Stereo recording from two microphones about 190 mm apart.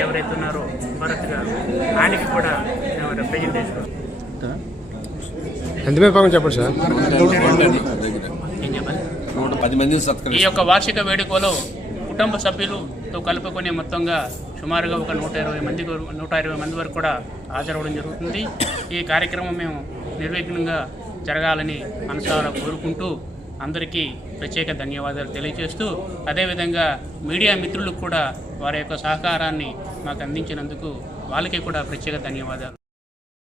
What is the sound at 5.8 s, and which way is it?
A man's voice, centre (ahead or behind).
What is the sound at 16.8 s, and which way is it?
A man's voice, centre (ahead or behind).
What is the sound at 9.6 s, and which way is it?
A man's voice, 40° left (ahead or behind).